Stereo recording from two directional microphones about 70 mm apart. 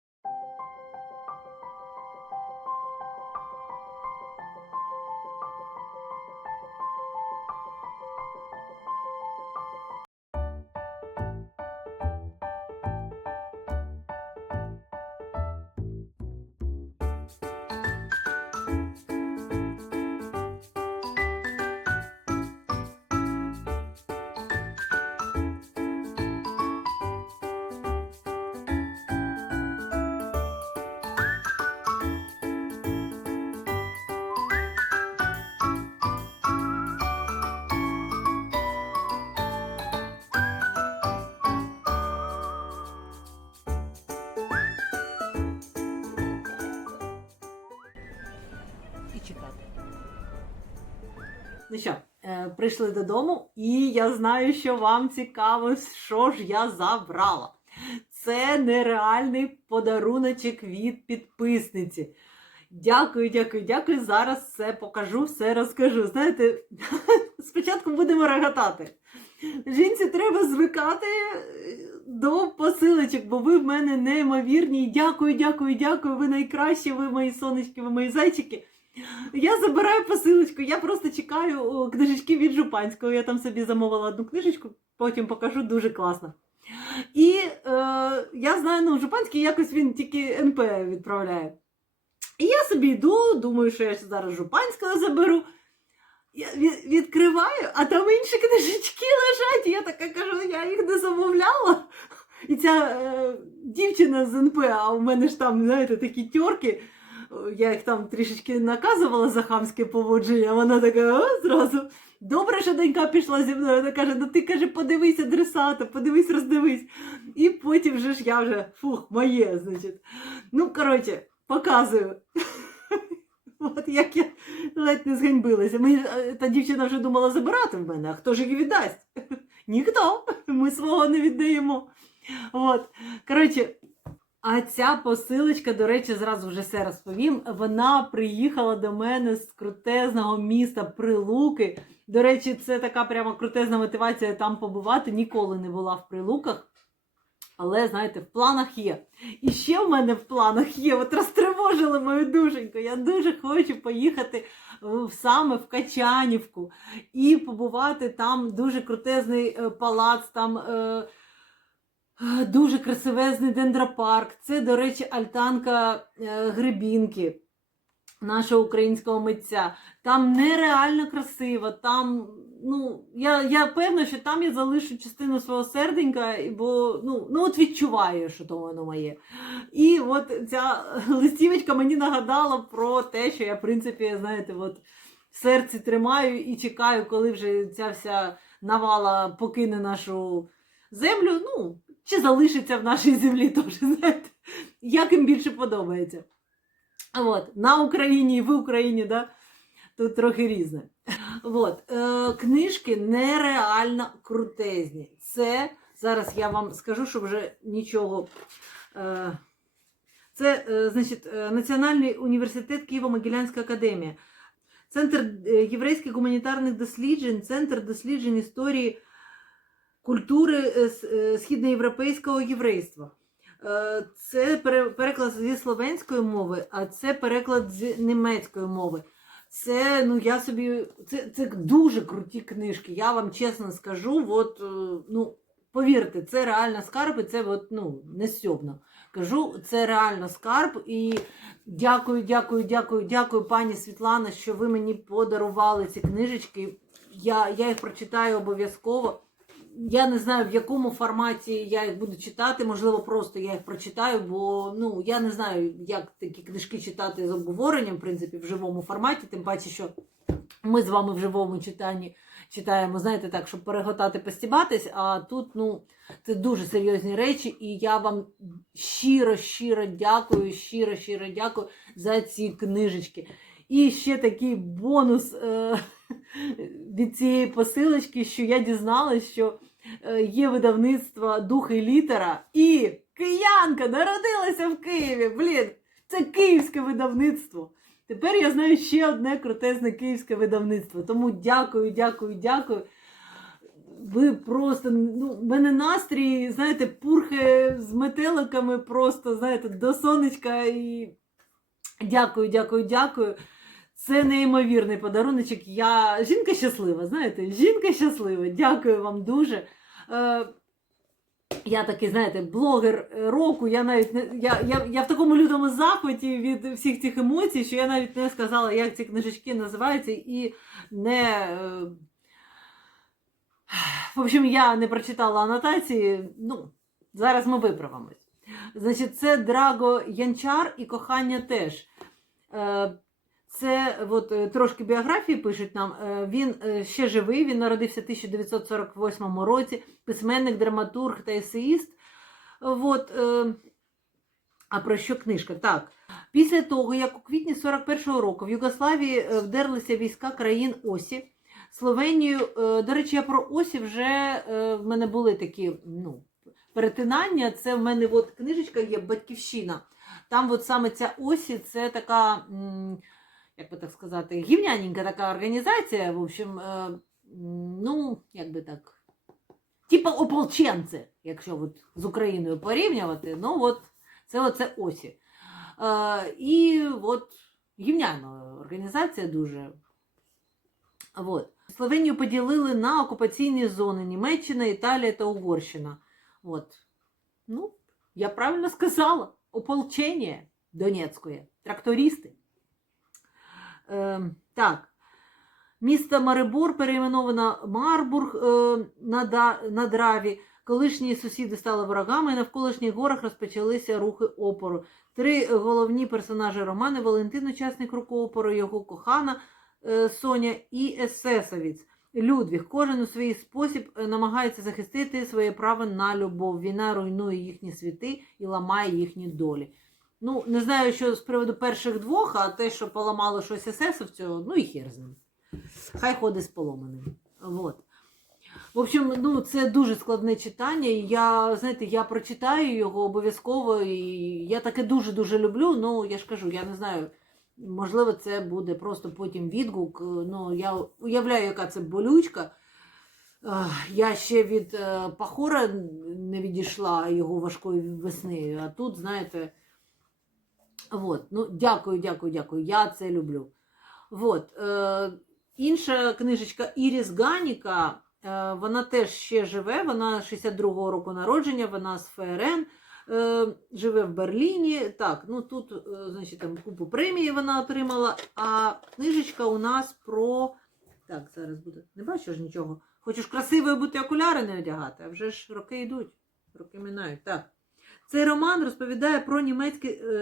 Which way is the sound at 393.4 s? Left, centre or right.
Right.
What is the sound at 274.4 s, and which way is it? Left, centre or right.
Speech, right.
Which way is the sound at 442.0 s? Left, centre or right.
Right.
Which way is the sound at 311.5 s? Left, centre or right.
Right.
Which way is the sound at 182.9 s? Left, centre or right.
Right.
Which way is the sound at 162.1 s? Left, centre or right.
Right.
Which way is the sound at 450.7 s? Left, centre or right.
Right.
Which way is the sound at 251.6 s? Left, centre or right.
Right.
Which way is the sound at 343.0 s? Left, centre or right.
Right.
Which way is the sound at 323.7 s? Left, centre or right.
Right.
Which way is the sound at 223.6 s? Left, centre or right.
Right.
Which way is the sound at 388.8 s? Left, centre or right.
Right.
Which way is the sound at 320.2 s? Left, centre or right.
Right.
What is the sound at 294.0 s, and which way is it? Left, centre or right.
Speech, right.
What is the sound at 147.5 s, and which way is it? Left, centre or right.
Speech, right.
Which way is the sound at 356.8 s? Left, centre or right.
Right.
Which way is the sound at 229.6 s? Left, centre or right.
Right.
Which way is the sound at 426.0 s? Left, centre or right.
Right.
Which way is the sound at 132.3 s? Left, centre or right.
Centre.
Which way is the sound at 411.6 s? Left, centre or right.
Right.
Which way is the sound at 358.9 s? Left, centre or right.
Right.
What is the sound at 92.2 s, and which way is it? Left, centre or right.
Speech, right.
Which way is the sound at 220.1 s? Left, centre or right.
Right.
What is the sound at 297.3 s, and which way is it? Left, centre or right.
Speech, right.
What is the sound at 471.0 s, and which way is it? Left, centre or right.
Speech, right.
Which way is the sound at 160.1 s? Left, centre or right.
Right.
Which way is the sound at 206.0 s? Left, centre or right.
Right.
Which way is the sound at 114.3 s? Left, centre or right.
Right.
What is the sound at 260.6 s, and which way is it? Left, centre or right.
Speech, right.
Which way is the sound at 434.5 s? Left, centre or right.
Right.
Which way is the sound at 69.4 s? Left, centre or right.
Right.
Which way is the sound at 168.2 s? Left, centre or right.
Right.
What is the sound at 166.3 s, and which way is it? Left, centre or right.
Speech, right.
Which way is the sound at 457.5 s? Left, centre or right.
Right.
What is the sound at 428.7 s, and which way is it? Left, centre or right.
Speech, right.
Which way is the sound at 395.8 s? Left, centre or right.
Right.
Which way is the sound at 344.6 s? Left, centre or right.
Right.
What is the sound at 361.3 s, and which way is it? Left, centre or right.
A woman's voice, right.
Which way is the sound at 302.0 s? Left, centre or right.
Right.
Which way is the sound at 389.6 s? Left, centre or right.
Right.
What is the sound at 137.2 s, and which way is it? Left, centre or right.
Speech, right.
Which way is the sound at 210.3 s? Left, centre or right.
Right.